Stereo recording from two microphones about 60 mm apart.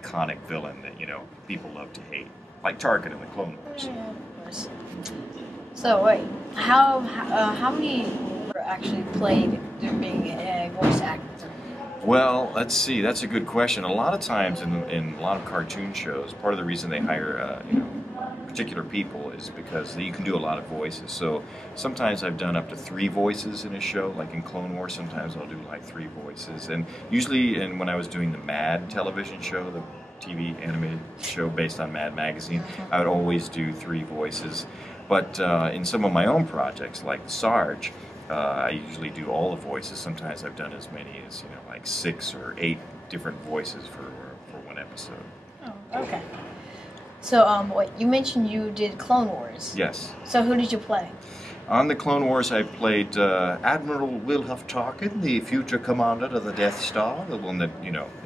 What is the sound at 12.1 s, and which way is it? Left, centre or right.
Speech, centre.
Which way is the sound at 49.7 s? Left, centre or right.
Centre.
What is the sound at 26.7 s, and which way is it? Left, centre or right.
Speech, centre.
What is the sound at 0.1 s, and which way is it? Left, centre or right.
Speech, centre.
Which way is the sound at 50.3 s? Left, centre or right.
Centre.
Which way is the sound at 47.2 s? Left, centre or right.
Centre.